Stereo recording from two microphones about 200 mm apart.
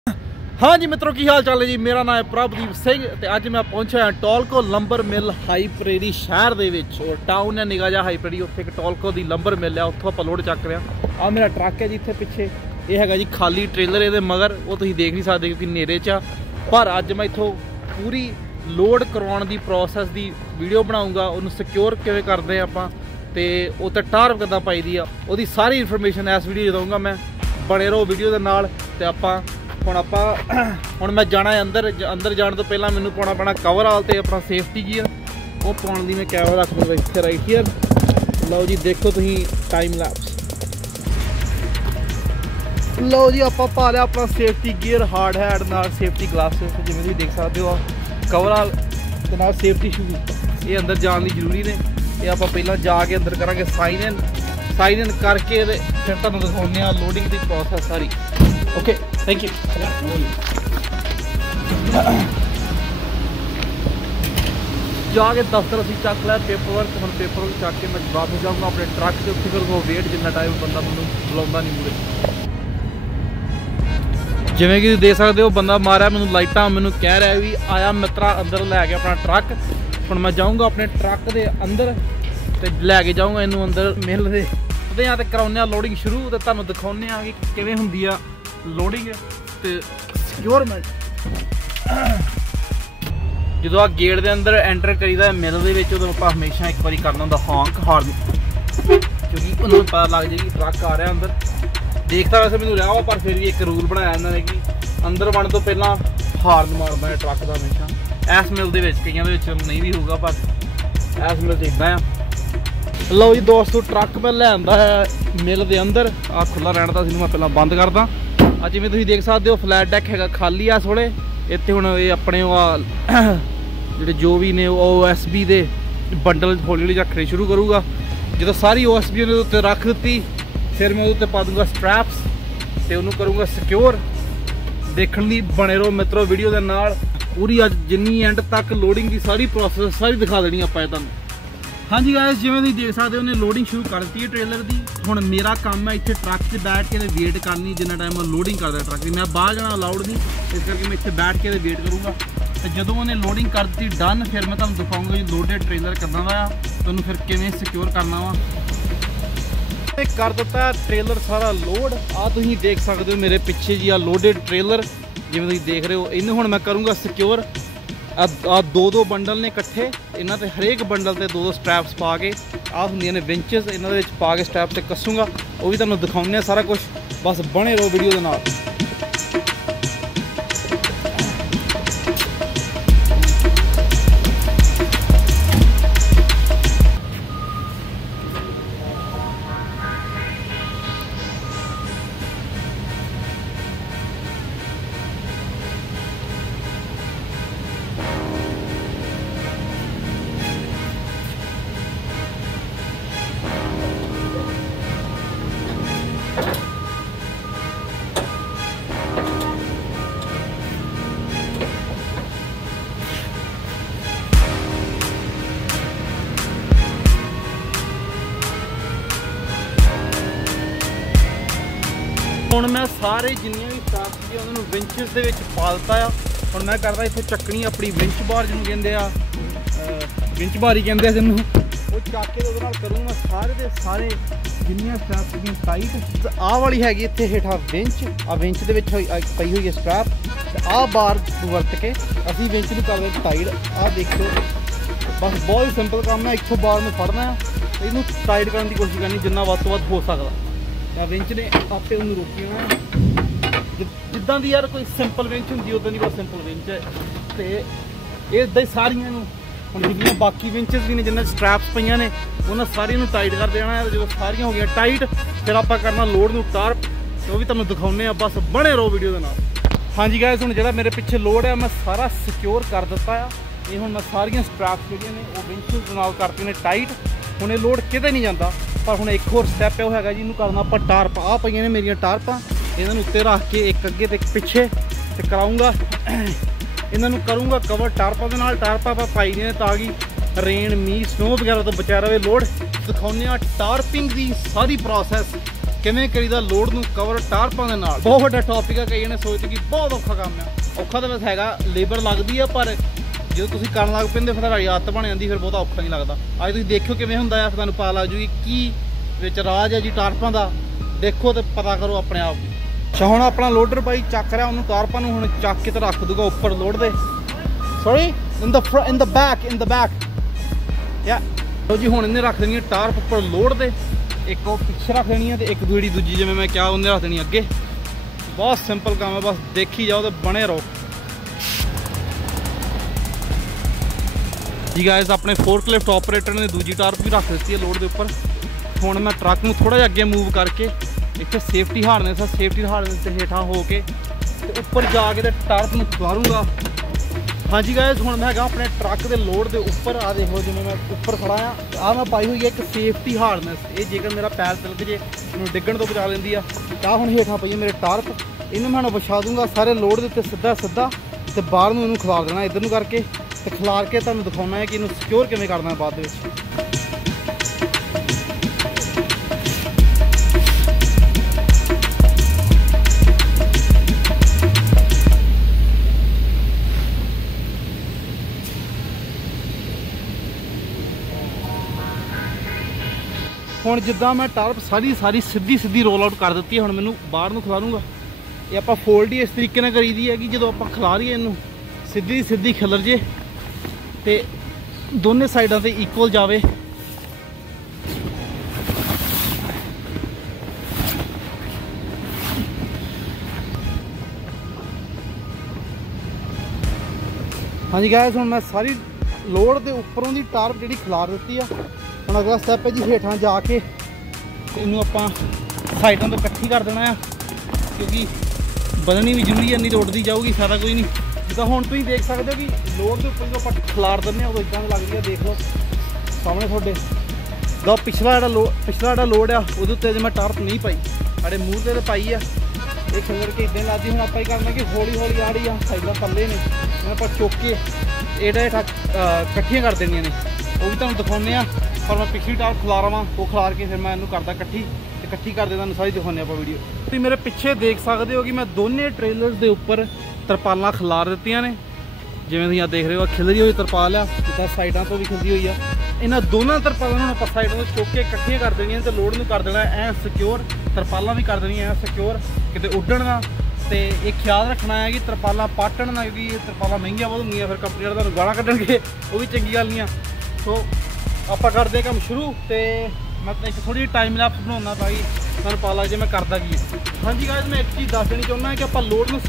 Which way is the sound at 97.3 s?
15° left (ahead or behind).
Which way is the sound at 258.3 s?
10° right (ahead or behind).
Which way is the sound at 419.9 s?
15° right (ahead or behind).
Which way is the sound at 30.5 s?
5° right (ahead or behind).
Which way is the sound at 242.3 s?
20° left (ahead or behind).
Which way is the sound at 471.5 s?
10° left (ahead or behind).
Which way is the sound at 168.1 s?
15° right (ahead or behind).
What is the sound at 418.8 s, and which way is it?
Speech, 20° right (ahead or behind).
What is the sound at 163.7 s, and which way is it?
Speech, 15° right (ahead or behind).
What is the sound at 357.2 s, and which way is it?
Speech, 15° left (ahead or behind).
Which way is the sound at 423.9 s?
Centre (ahead or behind).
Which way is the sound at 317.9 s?
20° left (ahead or behind).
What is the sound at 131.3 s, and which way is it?
Speech, 10° left (ahead or behind).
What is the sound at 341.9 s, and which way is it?
Speech, 25° right (ahead or behind).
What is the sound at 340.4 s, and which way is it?
Music, 40° right (ahead or behind).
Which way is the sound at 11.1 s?
45° left (ahead or behind).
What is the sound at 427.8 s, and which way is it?
Speech, 15° left (ahead or behind).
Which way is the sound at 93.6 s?
Centre (ahead or behind).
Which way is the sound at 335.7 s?
Centre (ahead or behind).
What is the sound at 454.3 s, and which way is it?
Speech, 45° left (ahead or behind).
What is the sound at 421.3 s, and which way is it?
Music, 5° left (ahead or behind).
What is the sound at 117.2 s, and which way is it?
Speech, 35° right (ahead or behind).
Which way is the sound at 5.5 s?
45° left (ahead or behind).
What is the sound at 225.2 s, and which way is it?
Speech, centre (ahead or behind).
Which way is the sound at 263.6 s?
5° left (ahead or behind).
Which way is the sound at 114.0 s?
20° right (ahead or behind).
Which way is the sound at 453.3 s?
20° left (ahead or behind).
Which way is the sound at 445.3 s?
5° right (ahead or behind).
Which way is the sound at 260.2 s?
35° left (ahead or behind).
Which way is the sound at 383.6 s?
10° right (ahead or behind).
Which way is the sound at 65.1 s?
Centre (ahead or behind).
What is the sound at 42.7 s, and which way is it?
Speech, centre (ahead or behind).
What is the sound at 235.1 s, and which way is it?
Speech, centre (ahead or behind).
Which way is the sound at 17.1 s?
5° right (ahead or behind).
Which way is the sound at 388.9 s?
Centre (ahead or behind).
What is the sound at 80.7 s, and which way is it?
Speech, 50° left (ahead or behind).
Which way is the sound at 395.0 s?
20° right (ahead or behind).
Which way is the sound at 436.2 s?
Centre (ahead or behind).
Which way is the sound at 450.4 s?
Centre (ahead or behind).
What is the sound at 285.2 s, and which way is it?
Speech, 5° right (ahead or behind).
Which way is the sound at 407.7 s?
15° right (ahead or behind).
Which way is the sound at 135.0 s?
5° left (ahead or behind).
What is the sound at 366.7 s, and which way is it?
Music, centre (ahead or behind).